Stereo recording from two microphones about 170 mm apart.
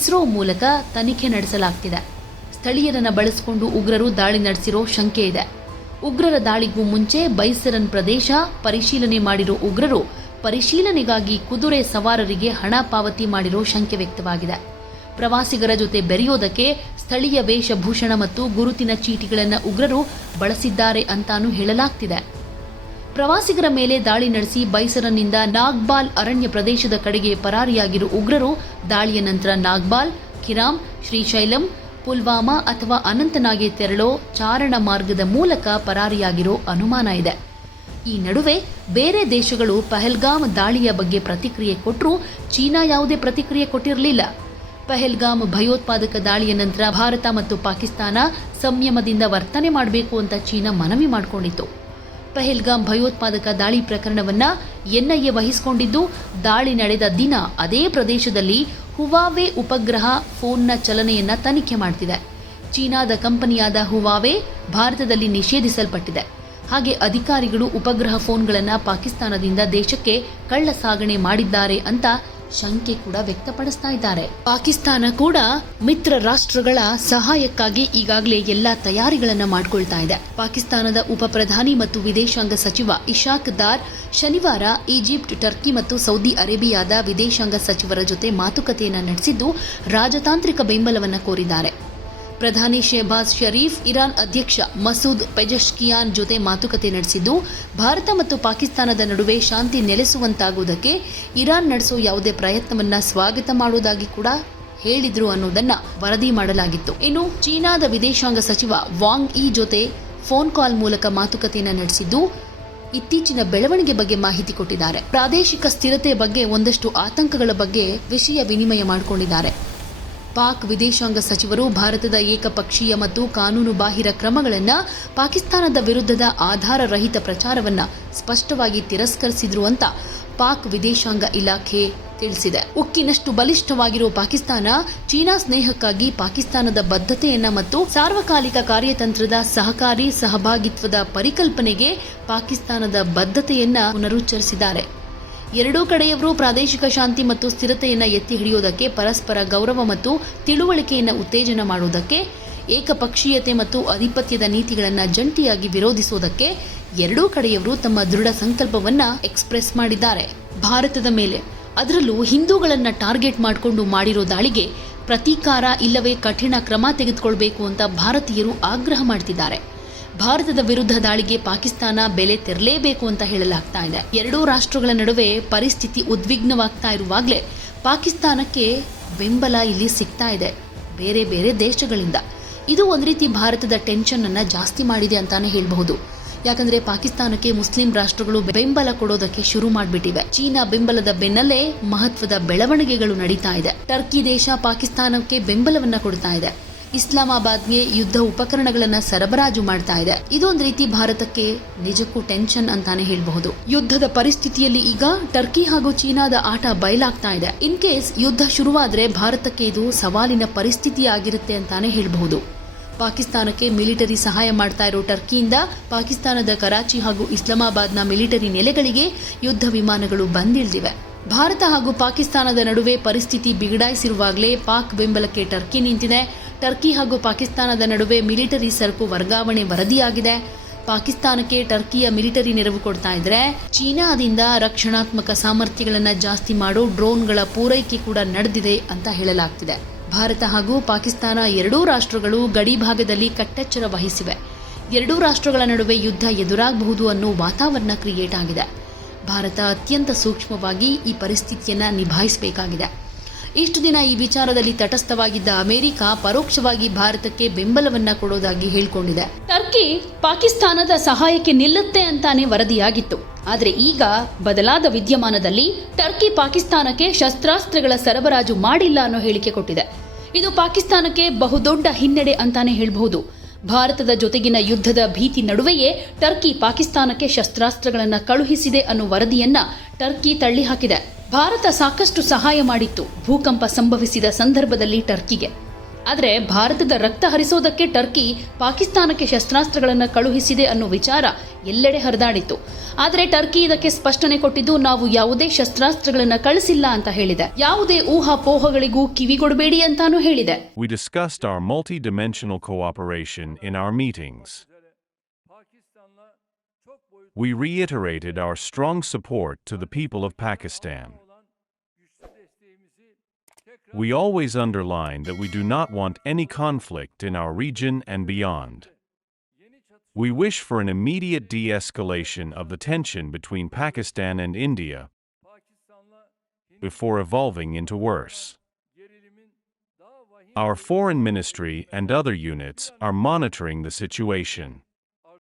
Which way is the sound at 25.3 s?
15° left (ahead or behind).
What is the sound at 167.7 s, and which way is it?
A woman's voice, 10° left (ahead or behind).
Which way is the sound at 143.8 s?
10° left (ahead or behind).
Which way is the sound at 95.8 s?
15° left (ahead or behind).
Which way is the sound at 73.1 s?
20° left (ahead or behind).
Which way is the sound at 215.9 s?
15° left (ahead or behind).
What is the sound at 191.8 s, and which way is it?
A woman's voice, 15° left (ahead or behind).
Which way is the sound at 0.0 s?
10° left (ahead or behind).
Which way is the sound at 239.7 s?
20° left (ahead or behind).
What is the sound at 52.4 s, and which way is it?
A woman's voice, 15° left (ahead or behind).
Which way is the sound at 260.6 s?
Centre (ahead or behind).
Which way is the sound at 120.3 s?
20° left (ahead or behind).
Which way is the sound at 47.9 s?
10° left (ahead or behind).